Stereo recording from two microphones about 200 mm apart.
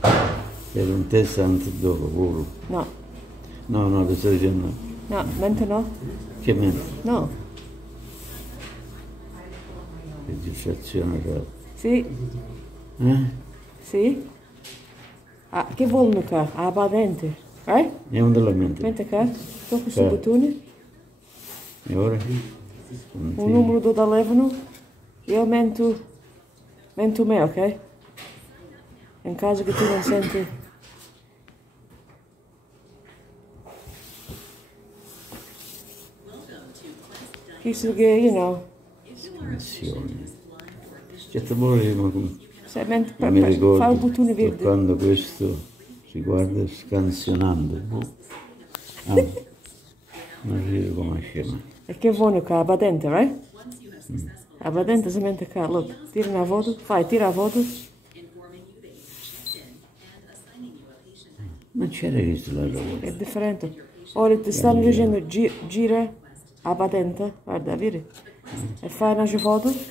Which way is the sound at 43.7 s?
Centre (ahead or behind).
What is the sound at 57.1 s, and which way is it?
Speech, 5° right (ahead or behind).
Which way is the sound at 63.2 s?
Centre (ahead or behind).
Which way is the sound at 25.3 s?
Centre (ahead or behind).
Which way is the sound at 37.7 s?
Centre (ahead or behind).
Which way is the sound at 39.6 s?
15° right (ahead or behind).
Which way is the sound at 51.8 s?
Centre (ahead or behind).